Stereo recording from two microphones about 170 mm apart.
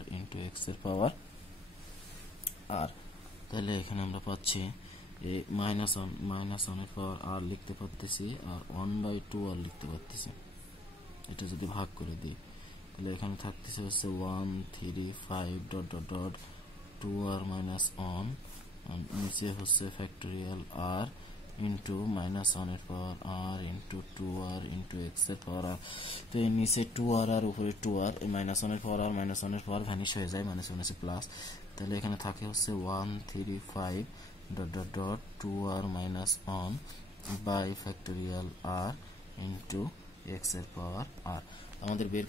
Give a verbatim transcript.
Into x এর পাওয়ার আর, তাহলে এখানে আমরা পাচ্ছি এই মাইনাস ওয়ান মাইনাস ওয়ান এর পাওয়ার আর লিখতে পারতেছি আর ওয়ান বাই টু আর লিখতে পারতেছি। এটা যদি ভাগ করে দিই তাহলে এখানে থাকতেছে হচ্ছে one three five dot dot dot two আর মাইনাস ওয়ান, নিচে হচ্ছে ফ্যাক্টোরিয়াল আর ইন্টু মাইনাস ওয়ান এর পাওয়ার আর ইন্টু টু আর ইন্টু এক্স এর পাওয়ার আর। তো এর নিচে টু আর আর উপরে টু আর, মাইনাস ওয়ান এর পাওয়ার আর মাইনাস ওয়ান এর পাওয়ার ভ্যানিশ হয়ে যায়, মাইনাস ওয়ান আছে প্লাস, তাহলে এখানে থাকে হচ্ছে one three five dot dot dot two R minus one by factorial R into x এর পাওয়ার আর। আমাদের বের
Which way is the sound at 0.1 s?
30° left (ahead or behind).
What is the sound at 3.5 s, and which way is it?
Speech, 30° left (ahead or behind).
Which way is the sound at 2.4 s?
35° left (ahead or behind).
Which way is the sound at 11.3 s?
30° left (ahead or behind).